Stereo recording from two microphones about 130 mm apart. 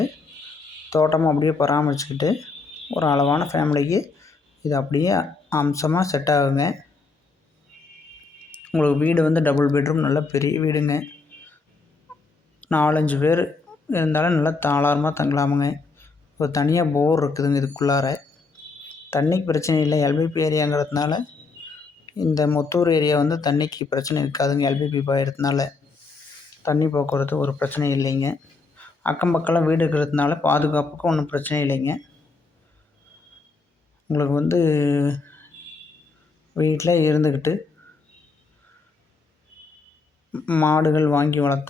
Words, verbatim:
தோட்டமும் அப்படியே பராமரிச்சுக்கிட்டு ஒரு அளவான ஃபேமிலிக்கு இது அப்படியே அம்சமாக செட் ஆகுங்க. உங்களுக்கு வீடு வந்து டபுள் பெட்ரூம் நல்ல பெரிய வீடுங்க. நாலஞ்சு பேர் இருந்தாலும் நல்லா தாராளமாக தங்கலாமுங்க. ஒரு தனியாக போர் இருக்குதுங்க இதுக்குள்ளார. தண்ணிக்கு பிரச்சனை இல்லை, எல்பிபி ஏரியாங்கிறதுனால இந்த முத்தூர் ஏரியா வந்து தண்ணிக்கு பிரச்சனை இருக்காதுங்க. எல்பிபி பாயிறதுனால தண்ணி போக்குவரத்து ஒரு பிரச்சனை இல்லைங்க. அக்கம் பக்கம்லாம் வீடு இருக்கிறதுனால பாதுகாப்புக்கும் ஒன்றும் பிரச்சனை இல்லைங்க. உங்களுக்கு வந்து வீட்டில் இருந்துக்கிட்டு மாடுகள் வாங்கி வளர்த்தா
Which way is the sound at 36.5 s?
20° left (ahead or behind).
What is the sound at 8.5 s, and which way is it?
Speech, 10° left (ahead or behind).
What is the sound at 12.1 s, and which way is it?
Chicken, 10° left (ahead or behind).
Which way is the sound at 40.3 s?
10° left (ahead or behind).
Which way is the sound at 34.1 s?
20° left (ahead or behind).